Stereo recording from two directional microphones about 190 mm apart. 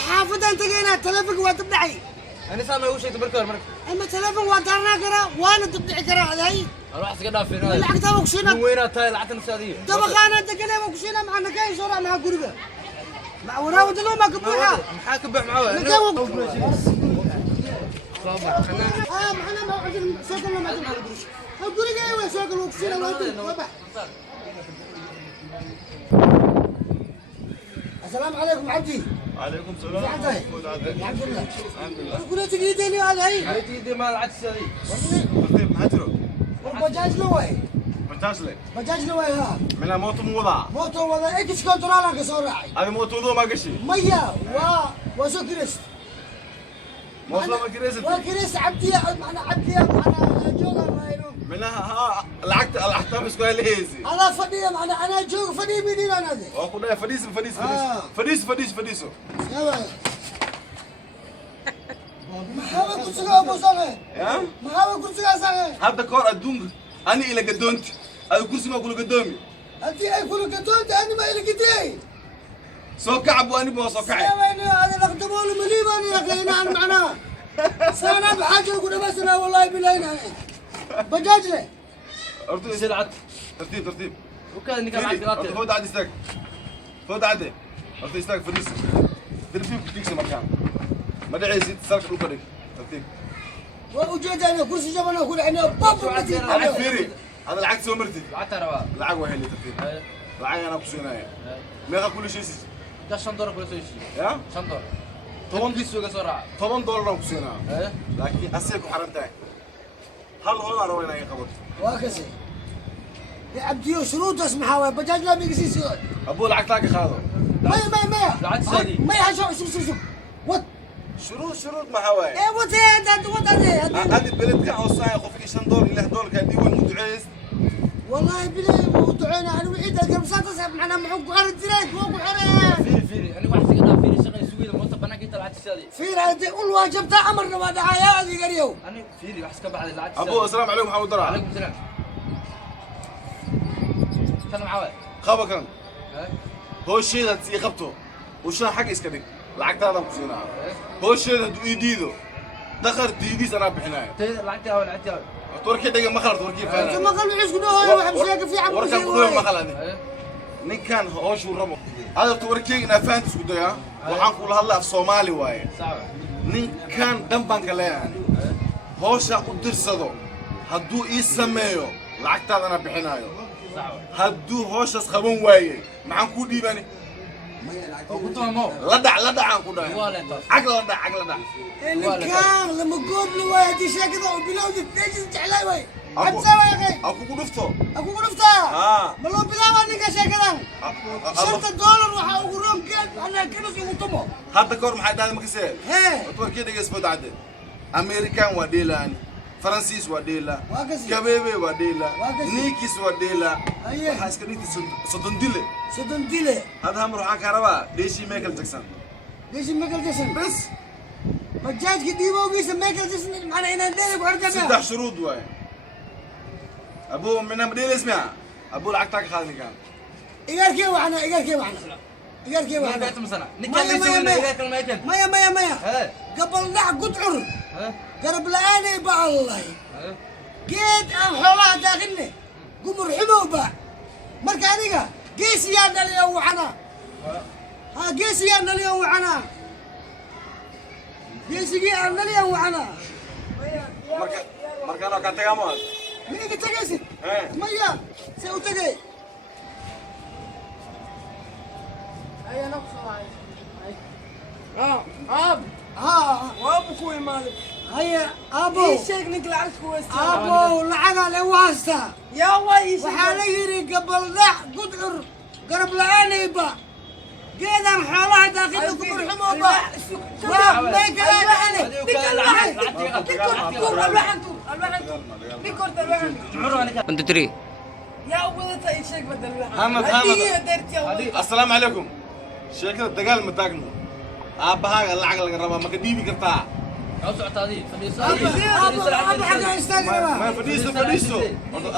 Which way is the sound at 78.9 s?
30° right (ahead or behind).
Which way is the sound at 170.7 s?
10° right (ahead or behind).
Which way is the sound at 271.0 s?
10° right (ahead or behind).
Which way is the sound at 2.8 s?
5° right (ahead or behind).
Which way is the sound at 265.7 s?
5° right (ahead or behind).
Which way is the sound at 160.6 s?
10° right (ahead or behind).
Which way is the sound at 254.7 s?
55° right (ahead or behind).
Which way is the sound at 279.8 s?
Centre (ahead or behind).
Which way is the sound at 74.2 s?
30° right (ahead or behind).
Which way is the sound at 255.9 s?
10° right (ahead or behind).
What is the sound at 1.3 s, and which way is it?
A man's voice, centre (ahead or behind).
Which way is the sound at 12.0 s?
35° left (ahead or behind).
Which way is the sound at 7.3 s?
Centre (ahead or behind).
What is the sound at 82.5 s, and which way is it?
A man's voice, centre (ahead or behind).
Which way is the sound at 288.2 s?
5° right (ahead or behind).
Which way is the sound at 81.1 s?
25° right (ahead or behind).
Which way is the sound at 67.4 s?
5° right (ahead or behind).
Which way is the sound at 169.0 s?
10° right (ahead or behind).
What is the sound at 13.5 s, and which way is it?
A man's voice, centre (ahead or behind).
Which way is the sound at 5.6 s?
30° left (ahead or behind).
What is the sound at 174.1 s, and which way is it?
A man's voice, 10° right (ahead or behind).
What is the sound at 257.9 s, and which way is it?
A man's voice, 10° right (ahead or behind).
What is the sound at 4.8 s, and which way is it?
A man's voice, centre (ahead or behind).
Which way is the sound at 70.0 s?
35° right (ahead or behind).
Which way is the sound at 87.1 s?
10° right (ahead or behind).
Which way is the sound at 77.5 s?
5° right (ahead or behind).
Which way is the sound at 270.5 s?
10° right (ahead or behind).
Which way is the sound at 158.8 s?
10° right (ahead or behind).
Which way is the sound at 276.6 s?
Centre (ahead or behind).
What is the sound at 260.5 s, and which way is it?
A man's voice, 10° right (ahead or behind).